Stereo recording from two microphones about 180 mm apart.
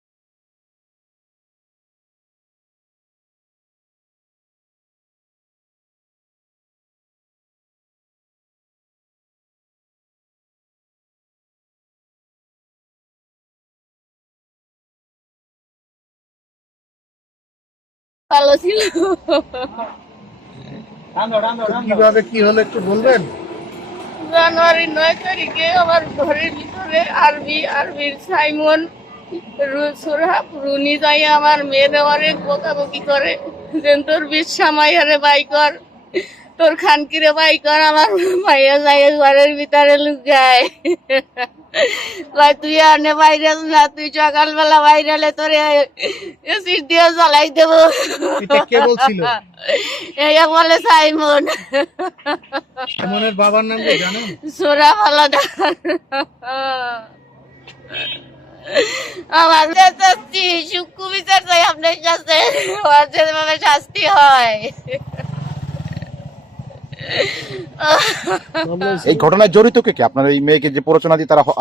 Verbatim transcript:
ভালো ছিল। কিভাবে কি হলো একটু বলবেন? জানুয়ারি নয় তারিখে আমার ঘরের ভিতরে আরবি আরবির সাইমন সুরহাব রুনি যাই আমার মেয়ে দেওয়ারে বকাবকি করে যে তোর বিশ সামাইয়ারে বাই কর, তোর খানকিরে বাই কর। আমার মাইয়া যাই ঘরের ভিতরে লুকায় ভাই তুই আনে ভাইরাল না, তুই সকালবেলা ভাইরালে তোরে এসিড দিয়ে জ্বালাই দেবো। কে বলছিল? এই বলে সাইমন। সাইমনের বাবার নাম কি জানেন? সোরা ফালাদার। আমার চাচ্ছি সূক্ষ্ম বিচার চাই আপনার কাছে, যেভাবে শাস্তি হয়। এই ঘটনায় জড়িত কে কে? আপনার এই মেয়েকে যে প্ররোচনা দিয়ে তারা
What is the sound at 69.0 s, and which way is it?
Speech, 25° right (ahead or behind).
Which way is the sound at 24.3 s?
Centre (ahead or behind).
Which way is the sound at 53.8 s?
Centre (ahead or behind).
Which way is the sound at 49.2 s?
Centre (ahead or behind).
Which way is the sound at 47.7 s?
Centre (ahead or behind).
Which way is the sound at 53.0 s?
55° left (ahead or behind).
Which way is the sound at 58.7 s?
Centre (ahead or behind).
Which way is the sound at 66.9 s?
Centre (ahead or behind).